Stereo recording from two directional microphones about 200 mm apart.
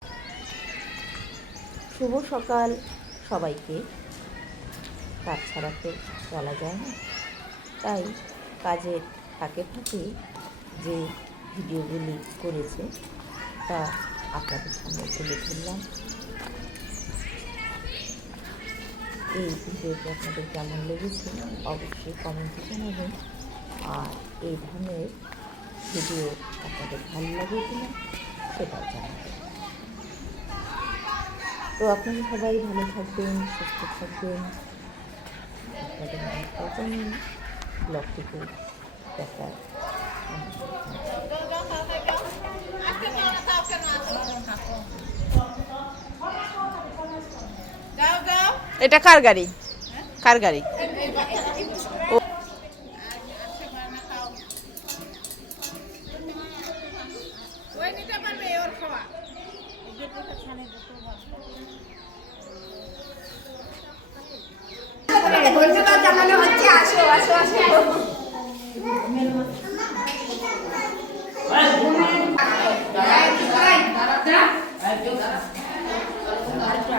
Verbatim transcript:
শুভ সকাল সবাইকে। কাজ ছাড়া তো চলা যায় না, তাই কাজের ফাঁকে ফাঁকে যে ভিডিওগুলি করেছে তা আপনাদের সামনে তুলে ধরলাম। এই ভিডিওটি আপনাদের কেমন লেগেছে অবশ্যই কমেন্টে জানাবেন। আর এই ধরনের ভিডিও আপনাদের ভালো লাগে কিনা সেটাও জানাবেন। তো আপনারা সবাই ভালো থাকবেন, সুস্থ থাকবেন। আপনাদের প্রথমে ব্লগটিকে দেখার এটা কার গাড়ি? কার গাড়ি?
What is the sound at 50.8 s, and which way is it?
Chatter, 40° left (ahead or behind).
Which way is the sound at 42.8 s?
40° left (ahead or behind).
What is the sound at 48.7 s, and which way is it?
A woman's voice, centre (ahead or behind).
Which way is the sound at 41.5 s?
35° left (ahead or behind).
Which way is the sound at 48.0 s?
45° left (ahead or behind).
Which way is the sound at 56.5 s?
60° right (ahead or behind).